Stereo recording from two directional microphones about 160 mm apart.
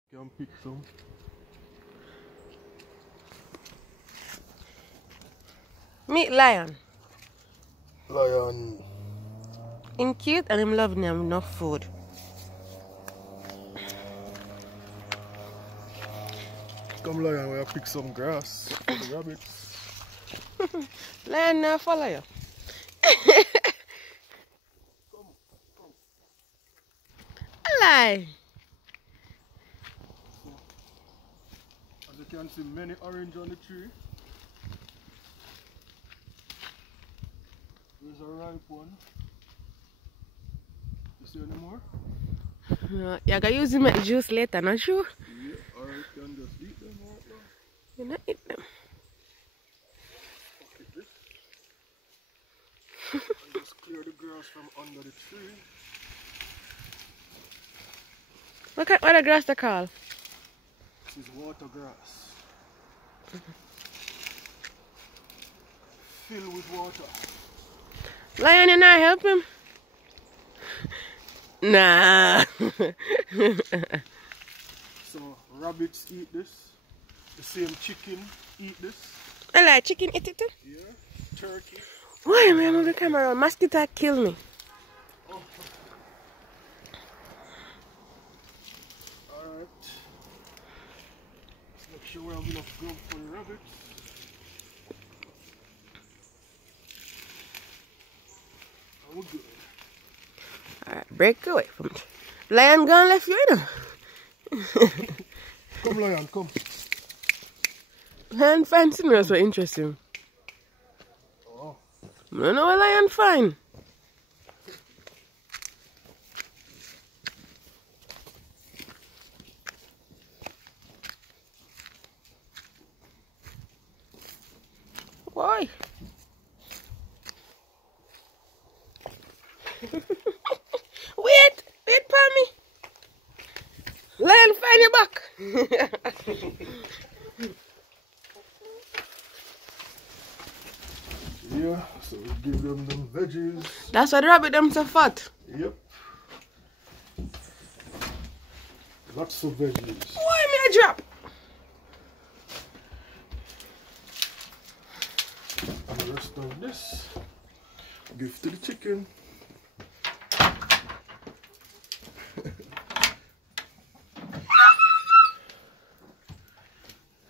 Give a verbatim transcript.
Get on peak film. Meet Lion. Lion. Him cute and him loving him enough food. Come Lion, we'll pick some grass for the rabbits. Lion now follow you. Come, come. Lie. As you can see, many orange on the tree. There's a ripe one. You see any more? Uh, you're going to use them at juice later, not true? Yeah, or you can just eat them right now. You not eat them. Pocket this. And just clear the grass from under the tree. Look at what the grass they call. This is water grass. Filled with water. Lion, you not help him? Nah. So rabbits eat this. The same chicken eat this. I like chicken eat it too? Yeah. Turkey. Why am I moving the camera? Mosquito kill me. Oh. Alright. Let's make sure we have enough grub for the rabbits. Oh, good. Alright, break away from it. Lion gone left you, you know. Come, Lion, come. Lion find something else so interesting. Oh. I don't know what Lion find. Why? Wait, wait for me. Lion, find your back. Yeah, so we give them them veggies. That's why the rabbit them so fat. Yep. Lots of veggies. Why me a drop? And the rest of this, give to the chicken.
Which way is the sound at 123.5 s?
90° right.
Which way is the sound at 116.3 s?
80° right.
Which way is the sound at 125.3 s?
10° right (ahead or behind).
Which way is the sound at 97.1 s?
5° right (ahead or behind).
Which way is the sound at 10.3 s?
Centre (ahead or behind).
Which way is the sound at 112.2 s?
10° right (ahead or behind).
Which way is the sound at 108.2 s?
20° right (ahead or behind).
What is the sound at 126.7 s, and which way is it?
Biting, 75° right (ahead or behind).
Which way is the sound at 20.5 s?
5° left (ahead or behind).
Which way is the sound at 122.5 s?
90° right.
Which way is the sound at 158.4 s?
70° right (ahead or behind).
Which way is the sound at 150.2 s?
10° left (ahead or behind).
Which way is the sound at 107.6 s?
25° right (ahead or behind).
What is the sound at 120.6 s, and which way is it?
Walk, 70° right (ahead or behind).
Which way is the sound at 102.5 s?
15° right (ahead or behind).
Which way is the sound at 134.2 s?
10° right (ahead or behind).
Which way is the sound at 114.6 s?
80° right.